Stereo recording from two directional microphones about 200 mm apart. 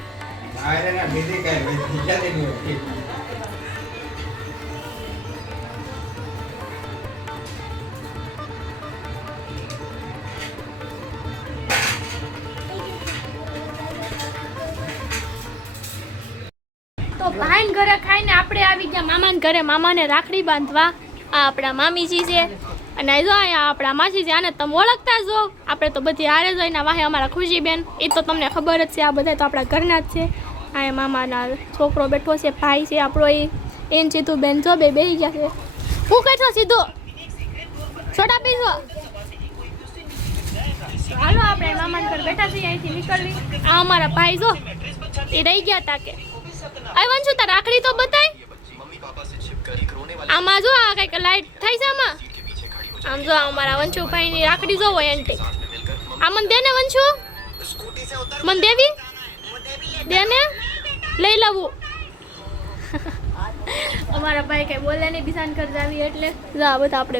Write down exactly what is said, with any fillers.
અરે ના બીજી કઈ બીજા દે નહીં તો ભાઈ ઘરે ખાઈને આપણે આવી ગયા મામાને ઘરે મામાને રાખડી બાંધવા. આ આપણા મામીજી છે અને જો અહીંયા આપણા માસી છે. આને તમે ઓળખતા જો આપણે તો બધી હારે જોઈને વાહે અમારા ખુશીબેન એ તો તમને ખબર જ છે. આ બધા તો આપણા ઘરના જ છે. અહીંયા મામાના છોકરો બેઠો છે, ભાઈ છે આપણો એ એને સીધું બેન જો બે બેસી ગયા છે. હું કહેતો સીધો છોટા પીસો હાલો આપણે મામાને ઘર બેઠા છીએ. અહીંથી નીકળવી. આ અમારા ભાઈ જો એ રહી ગયા હતા કે આવ્યું છું. તાર રાખડી તો બતાય. આમાં જો આ કંઈક લાઈટ થાય છે આમાં. આમ જો અમારા વંશુભાઈની રાખડી જોવો એન્ટી. આ મને દે ને વંશુ, મને દેવી દે ને લઈ લાવું. અમારા ભાઈ કઈ બોલે નહીં બીજાને ઘર જાવી એટલે જા બધા આપણે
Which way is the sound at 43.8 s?
10° left (ahead or behind).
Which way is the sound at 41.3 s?
10° right (ahead or behind).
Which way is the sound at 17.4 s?
10° right (ahead or behind).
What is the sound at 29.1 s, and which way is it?
A woman's voice, 15° left (ahead or behind).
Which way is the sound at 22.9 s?
5° left (ahead or behind).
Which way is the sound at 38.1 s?
15° left (ahead or behind).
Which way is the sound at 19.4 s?
5° left (ahead or behind).